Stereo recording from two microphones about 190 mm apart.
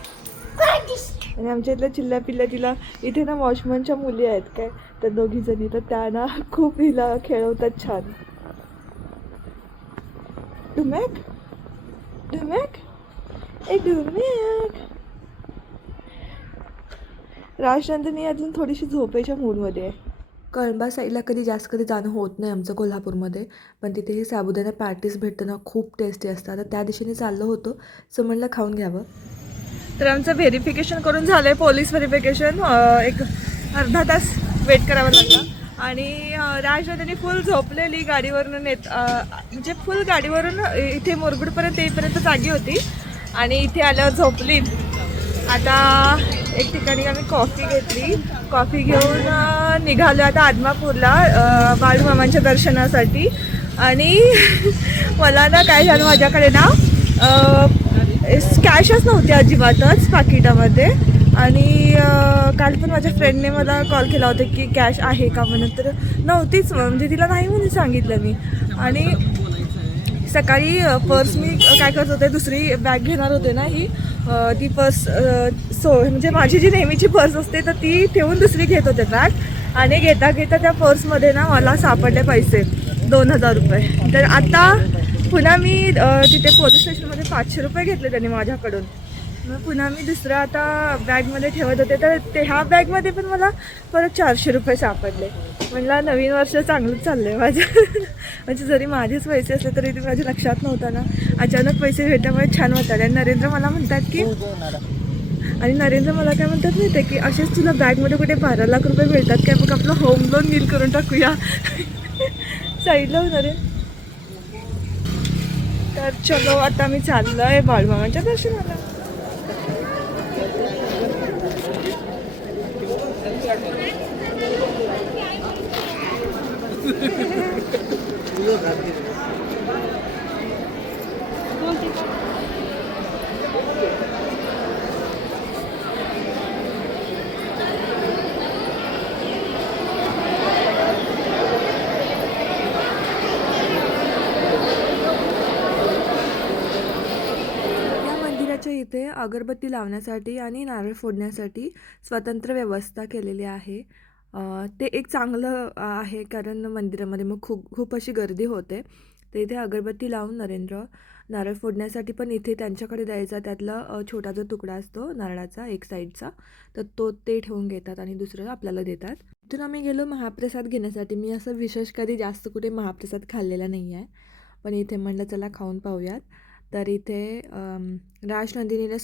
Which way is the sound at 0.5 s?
5° left (ahead or behind).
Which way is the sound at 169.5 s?
20° left (ahead or behind).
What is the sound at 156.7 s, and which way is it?
A woman's voice, 15° left (ahead or behind).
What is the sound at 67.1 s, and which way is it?
Speech, 10° right (ahead or behind).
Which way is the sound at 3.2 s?
5° left (ahead or behind).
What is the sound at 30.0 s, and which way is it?
Speech, 5° right (ahead or behind).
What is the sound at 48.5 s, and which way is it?
Speech, 10° right (ahead or behind).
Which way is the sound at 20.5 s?
20° left (ahead or behind).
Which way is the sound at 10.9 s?
10° right (ahead or behind).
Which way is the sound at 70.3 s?
10° right (ahead or behind).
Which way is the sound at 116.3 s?
10° right (ahead or behind).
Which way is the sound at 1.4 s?
10° right (ahead or behind).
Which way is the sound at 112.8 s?
10° right (ahead or behind).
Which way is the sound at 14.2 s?
5° right (ahead or behind).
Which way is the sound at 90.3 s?
5° right (ahead or behind).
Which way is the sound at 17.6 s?
Centre (ahead or behind).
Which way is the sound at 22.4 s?
20° left (ahead or behind).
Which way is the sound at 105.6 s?
10° right (ahead or behind).